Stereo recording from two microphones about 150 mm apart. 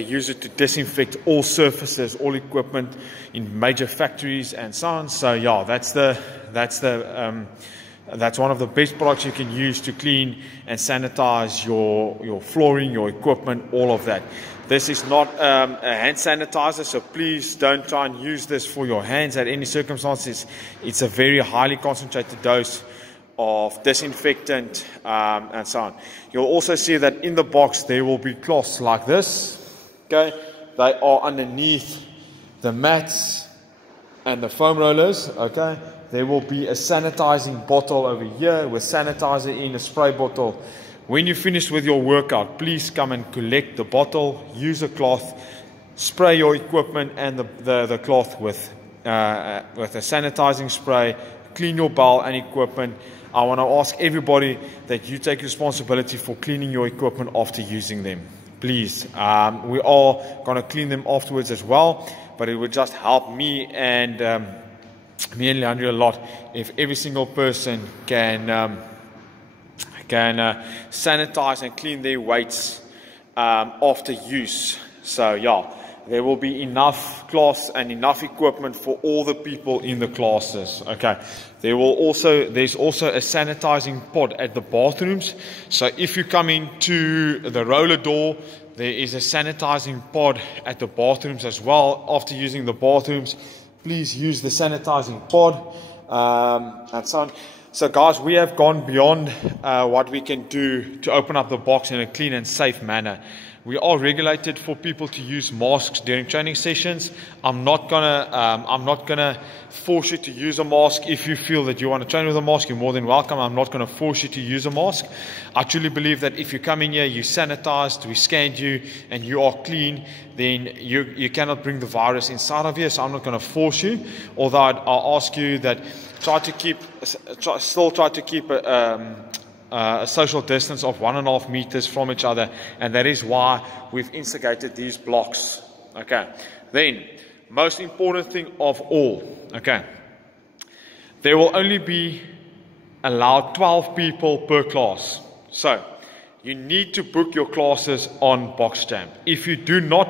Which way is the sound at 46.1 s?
5° right (ahead or behind).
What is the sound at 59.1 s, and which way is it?
A man's voice, 15° right (ahead or behind).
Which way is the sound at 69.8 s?
10° right (ahead or behind).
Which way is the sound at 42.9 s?
10° right (ahead or behind).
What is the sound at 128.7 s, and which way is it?
A man's voice, 10° right (ahead or behind).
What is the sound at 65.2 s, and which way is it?
Speech, 10° right (ahead or behind).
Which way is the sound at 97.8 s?
5° right (ahead or behind).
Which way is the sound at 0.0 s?
15° right (ahead or behind).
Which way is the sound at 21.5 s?
10° right (ahead or behind).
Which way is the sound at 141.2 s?
10° right (ahead or behind).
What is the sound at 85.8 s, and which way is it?
A man's voice, 5° right (ahead or behind).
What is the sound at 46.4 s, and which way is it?
A man's voice, 15° right (ahead or behind).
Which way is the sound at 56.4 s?
15° right (ahead or behind).